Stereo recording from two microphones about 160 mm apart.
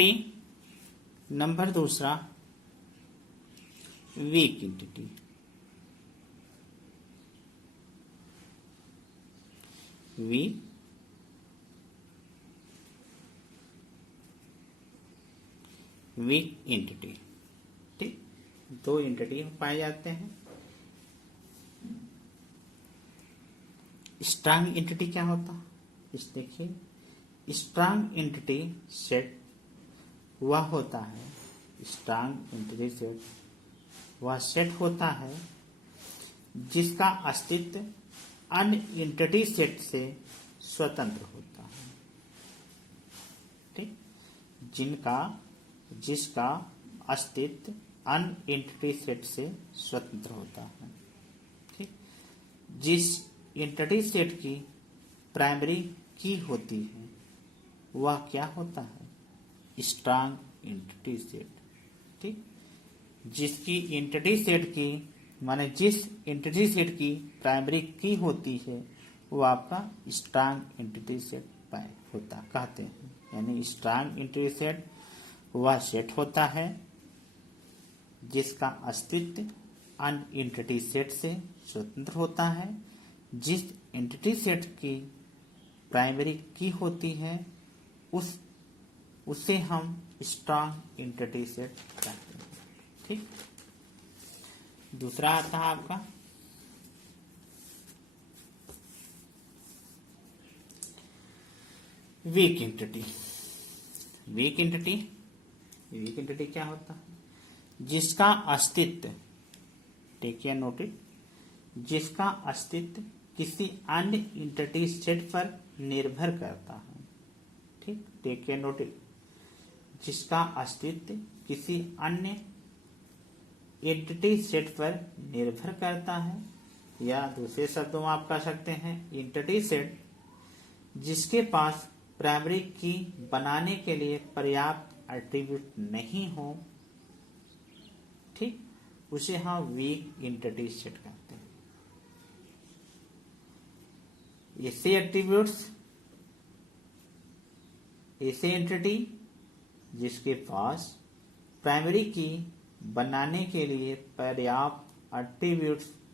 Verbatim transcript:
Number दूसरा weak entity. Week weak entity. ठीक, दो एंटिटी पाए जाते हैं। स्ट्रांग एंटिटी क्या होता? इस देखिए, स्ट्रांग एंटिटी सेट वह होता है, स्ट्रांग एंटिटी सेट वह सेट होता है जिसका अस्तित्व अन्य एंटिटी सेट से स्वतंत्र होता है। ठीक, जिनका जिसका अस्तित्व अन्य एंटिटी सेट से स्वतंत्र होता है। ठीक, जिस एंटिटी सेट की प्राइमरी की होती है वह क्या होता है? Strong entity set. ठीक, जिसकी एंटिटी सेट की माने जिस एंटिटी सेट की प्राइमरी की होती है वो आपका स्ट्रांग एंटिटी सेट पाए होता कहते हैं। यानी स्ट्रांग एंटिटी सेट वह सेट होता है जिसका अस्तित्व अन्य एंटिटी सेट से स्वतंत्र होता है। जिस एंटिटी सेट की प्राइमरी की होती है उस उसे हम स्ट्रांग एंटिटी सेट कहते हैं। ठीक, दूसरा आता है आपका weak entity. Weak entity weak entity क्या होता है? जिसका अस्तित्व, टेक नोटिस, जिसका अस्तित्व किसी अन्य एंटिटी सेट पर निर्भर करता है। ठीक, टेक नोटिस, जिसका अस्तित्व किसी अन्य एंटिटी सेट पर निर्भर करता है, या दूसरे शब्दों में आप कह सकते हैं एंटिटी सेट जिसके पास प्राइमरी की बनाने के लिए पर्याप्त एट्रीब्यूट नहीं हो। ठीक, उसे हम वीक एंटिटी सेट कहते हैं। ऐसे एट्रीब्यूट्स, ऐसे एंटिटी जिसके पास प्राइमरी की बनाने के लिए पर्याप्त एट्रीब्यूट्स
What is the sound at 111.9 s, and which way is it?
Speech, 15° left (ahead or behind).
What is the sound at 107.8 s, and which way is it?
Speech, 30° left (ahead or behind).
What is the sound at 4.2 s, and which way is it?
Speech, 30° left (ahead or behind).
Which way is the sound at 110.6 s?
15° left (ahead or behind).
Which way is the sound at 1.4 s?
25° left (ahead or behind).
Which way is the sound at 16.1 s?
30° left (ahead or behind).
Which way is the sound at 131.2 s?
20° left (ahead or behind).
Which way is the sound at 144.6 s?
25° left (ahead or behind).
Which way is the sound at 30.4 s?
25° left (ahead or behind).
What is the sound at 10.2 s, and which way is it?
Speech, 30° left (ahead or behind).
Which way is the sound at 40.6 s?
20° left (ahead or behind).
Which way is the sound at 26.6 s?
25° left (ahead or behind).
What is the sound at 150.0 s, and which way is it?
Speech, 20° left (ahead or behind).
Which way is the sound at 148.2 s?
20° left (ahead or behind).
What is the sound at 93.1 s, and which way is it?
Speech, 25° left (ahead or behind).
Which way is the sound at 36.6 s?
25° left (ahead or behind).